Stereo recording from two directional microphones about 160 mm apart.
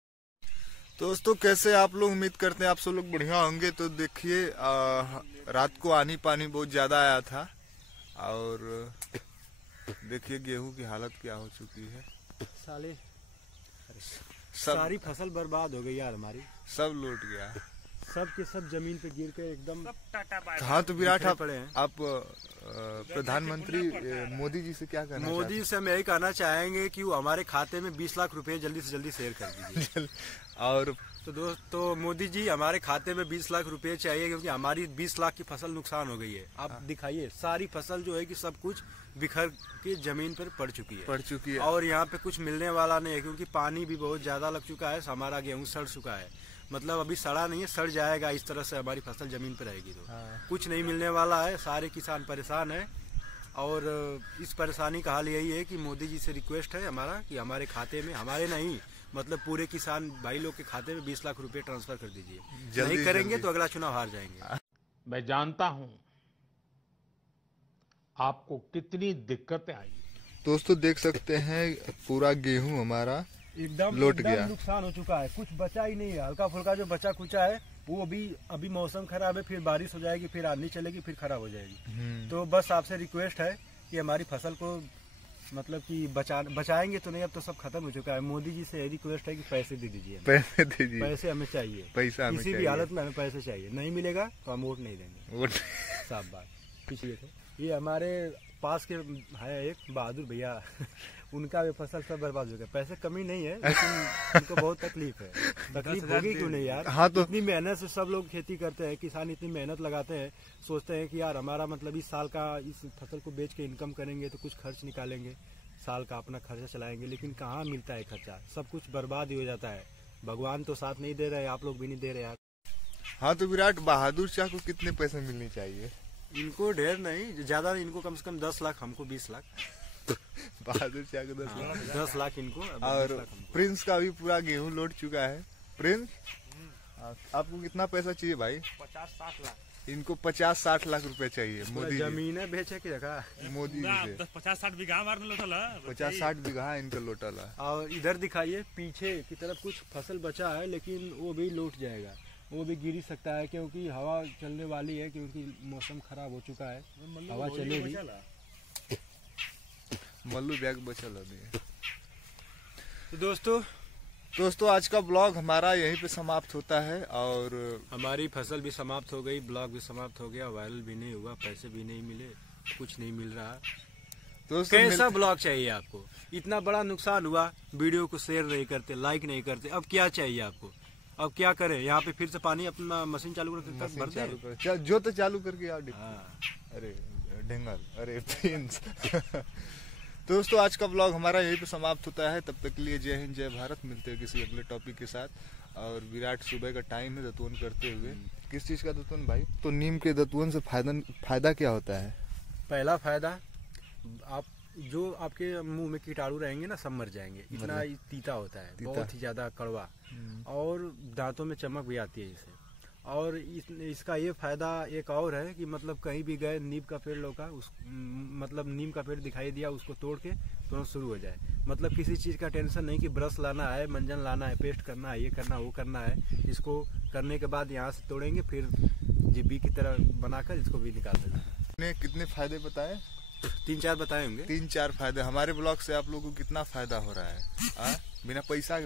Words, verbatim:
दोस्तों कैसे आप लोग, उम्मीद करते हैं आप सब लोग बढ़िया होंगे। तो देखिए रात को आनी पानी बहुत ज़्यादा आया था और देखिए गेहूं की हालत क्या हो चुकी है। साले सारी फसल बर्बाद हो गई यार, हमारी सब लूट गया, सब के सब जमीन पे गिर के एकदम। हाँ तो विराट आप, आप प्रधानमंत्री मोदी जी से क्या कहना मोदी से हम यही कहना चाहेंगे कि वो हमारे खाते में बीस लाख रुपए जल्दी से जल्दी शेयर कर दीजिए। और तो दोस्तों मोदी जी हमारे खाते में बीस लाख रुपए चाहिए, क्योंकि हमारी बीस लाख की फसल नुकसान हो गई है। आप दिखाइए सारी फसल जो है कि सब कुछ बिखर के जमीन पर पड़ चुकी है पड़ चुकी है और यहाँ पे कुछ मिलने वाला नहीं है, क्योंकि पानी भी बहुत ज्यादा लग चुका है। हमारा गेहूँ सड़ चुका है, मतलब अभी सड़ा नहीं है, सड़ जाएगा। इस तरह से हमारी फसल जमीन पर रहेगी तो हाँ। कुछ नहीं मिलने वाला है, सारे किसान परेशान है। और इस परेशानी का हल यही है कि मोदी जी से रिक्वेस्ट है हमारा कि हमारे खाते में, हमारे नहीं मतलब पूरे किसान भाई लोग के खाते में बीस लाख रुपए ट्रांसफर कर दीजिए। नहीं करेंगे तो अगला चुनाव हार जाएंगे। मैं जानता हूं आपको कितनी दिक्कतें आई। दोस्तों देख सकते हैं पूरा गेहूं हमारा एकदम लौट गया, नुकसान हो चुका है, कुछ बचा ही नहीं है। हल्का फुल्का जो बचा कुचा है वो अभी अभी मौसम खराब है, फिर बारिश हो जाएगी, फिर आंधी चलेगी, फिर खराब हो जाएगी। तो बस आपसे रिक्वेस्ट है कि हमारी फसल को मतलब कि बचा बचाएंगे तो नहीं, अब तो सब खत्म हो चुका है। मोदी जी से रिक्वेस्ट है कि पैसे दे दीजिए, पैसे दीजिए, पैसे हमें चाहिए, पैसा हमें किसी भी हालत में हमें पैसे चाहिए। नहीं मिलेगा तो हम वोट नहीं देंगे, वोट साफ बात। पिछले थे ये हमारे पास के है एक बहादुर भैया, उनका भी फसल सब बर्बाद हो गया। पैसे कमी नहीं है लेकिन उनको बहुत तकलीफ है। तकलीफ होगी क्यों नहीं यार। हाँ तो इतनी मेहनत से सब लोग खेती करते हैं, किसान इतनी मेहनत लगाते हैं, सोचते हैं कि यार हमारा मतलब इस साल का इस फसल को बेच के इनकम करेंगे तो कुछ खर्च निकालेंगे, साल का अपना खर्चा चलाएंगे, लेकिन कहाँ मिलता है खर्चा, सब कुछ बर्बाद ही हो जाता है। भगवान तो साथ नहीं दे रहे, आप लोग भी नहीं दे रहे यार। हाँ तो विराट बहादुर शाह को कितने पैसे मिलने चाहिए? इनको ढेर नहीं, ज्यादा नहीं, इनको कम से कम दस लाख, हमको बीस लाख। बहादुर शाह को दस लाख दस लाख इनको। और प्रिंस का भी पूरा गेहूं लौट चुका है। प्रिंस आपको कितना पैसा चाहिए भाई? पचास साठ लाख। इनको पचास साठ लाख रुपए चाहिए। मोदी जमीन है बेचे के रखा मोदी जी से। पचास साठ बीघा पचास साठ बीघा इनका लोटल है। और इधर दिखाइए पीछे की तरफ कुछ फसल बचा है, लेकिन वो भी लौट जाएगा, वो भी गिर ही सकता है, क्योंकि हवा चलने वाली है, क्योंकि मौसम खराब हो चुका है, हवा चलेगी। मल्लू बैग बचल है। तो दोस्तों दोस्तों आज का ब्लॉग हमारा यहीं पे समाप्त होता है और हमारी फसल भी समाप्त हो गई, ब्लॉग भी समाप्त हो गया, वायरल भी नहीं हुआ, पैसे भी नहीं मिले, कुछ नहीं मिल रहा। दोस्तों कैसा ब्लॉग चाहिए आपको? इतना बड़ा नुकसान हुआ, वीडियो को शेयर नहीं करते, लाइक नहीं करते, अब क्या चाहिए आपको? अब क्या करें? यहाँ पे फिर से पानी अपना मशीन चालू करके भर दे, जो तो चालू करके यार। अरे ढेंगल, अरे प्रिंस। दोस्तों आज का ब्लॉग हमारा यहीं पे समाप्त होता है। तब तक के लिए जय हिंद जय भारत। मिलते हैं किसी अगले टॉपिक के साथ। और विराट सुबह का टाइम है दतवन करते हुए। किस चीज का दतवन भाई? तो नीम के दतवन से फायदा फायदा क्या होता है? पहला फायदा, आप जो आपके मुंह में कीटाणु रहेंगे ना सब मर जाएंगे, इतना तीता होता है, बहुत ही ज्यादा कड़वा, और दांतों में चमक भी आती है इससे। और इस, इसका ये फायदा एक और है कि मतलब कहीं भी गए, नीम का पेड़ लौका, उस मतलब नीम का पेड़ दिखाई दिया, उसको तोड़ के तुरंत शुरू हो जाए। मतलब किसी चीज़ का टेंशन नहीं कि ब्रश लाना है, मंजन लाना है, पेस्ट करना है, ये करना वो करना है। इसको करने के बाद यहाँ से तोड़ेंगे, फिर जिब्बी की तरह बनाकर इसको भी निकाल देंगे। कितने फायदे बताए? तीन चार बताए होंगे। तीन चार फायदे। हमारे ब्लॉग से आप लोगों को कितना फायदा हो रहा है आ? बिना पैसा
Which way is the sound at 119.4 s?
20° right (ahead or behind).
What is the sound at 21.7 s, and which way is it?
Speech, 10° left (ahead or behind).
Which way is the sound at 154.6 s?
40° right (ahead or behind).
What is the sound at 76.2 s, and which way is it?
Speech, 15° right (ahead or behind).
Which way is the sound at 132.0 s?
10° right (ahead or behind).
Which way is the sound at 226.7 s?
10° left (ahead or behind).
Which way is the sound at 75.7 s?
Centre (ahead or behind).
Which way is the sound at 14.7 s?
45° left (ahead or behind).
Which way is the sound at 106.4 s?
15° right (ahead or behind).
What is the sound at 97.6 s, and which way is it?
A man's voice, 20° right (ahead or behind).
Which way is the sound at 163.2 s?
50° right (ahead or behind).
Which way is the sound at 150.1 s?
35° right (ahead or behind).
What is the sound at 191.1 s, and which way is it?
Speech, centre (ahead or behind).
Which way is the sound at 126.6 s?
20° right (ahead or behind).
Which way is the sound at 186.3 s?
Centre (ahead or behind).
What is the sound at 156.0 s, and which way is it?
Speech, 25° right (ahead or behind).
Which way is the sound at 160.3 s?
5° left (ahead or behind).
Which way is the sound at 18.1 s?
45° left (ahead or behind).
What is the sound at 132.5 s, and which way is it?
Speech, 5° left (ahead or behind).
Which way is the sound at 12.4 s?
35° left (ahead or behind).